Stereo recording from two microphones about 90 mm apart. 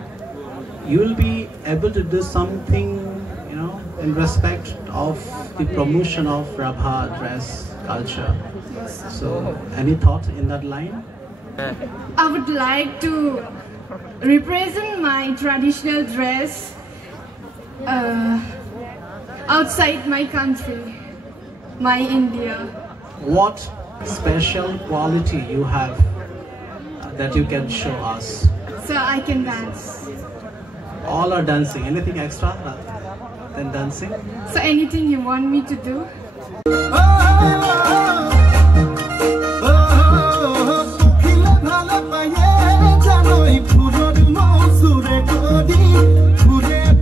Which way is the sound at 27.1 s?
30° right (ahead or behind).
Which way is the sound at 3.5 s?
25° right (ahead or behind).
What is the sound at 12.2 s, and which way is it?
A woman's voice, 30° right (ahead or behind).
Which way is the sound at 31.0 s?
30° right (ahead or behind).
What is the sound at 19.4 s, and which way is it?
A woman's voice, 30° right (ahead or behind).